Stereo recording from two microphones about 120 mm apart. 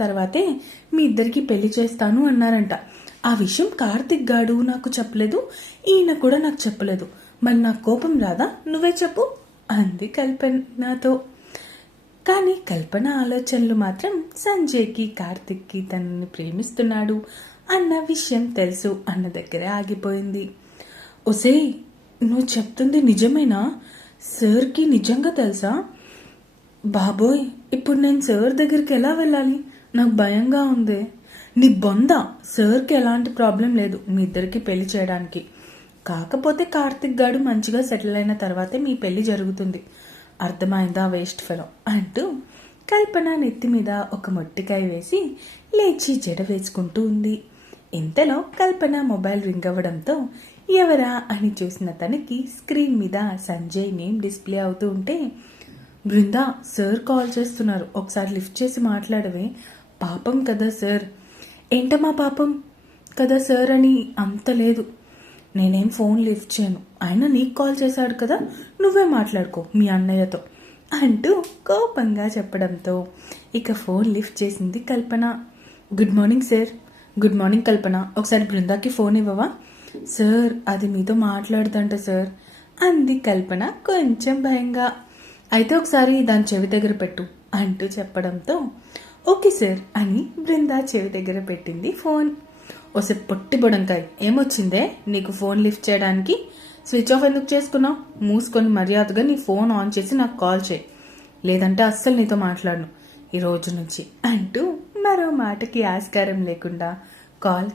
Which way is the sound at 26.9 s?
25° left (ahead or behind).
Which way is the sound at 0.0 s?
30° left (ahead or behind).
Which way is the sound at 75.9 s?
35° left (ahead or behind).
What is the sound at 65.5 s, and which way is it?
A woman's voice, 25° left (ahead or behind).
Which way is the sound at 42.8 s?
25° left (ahead or behind).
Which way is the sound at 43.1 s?
20° left (ahead or behind).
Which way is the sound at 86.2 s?
30° left (ahead or behind).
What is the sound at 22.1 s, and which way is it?
A woman's voice, 25° left (ahead or behind).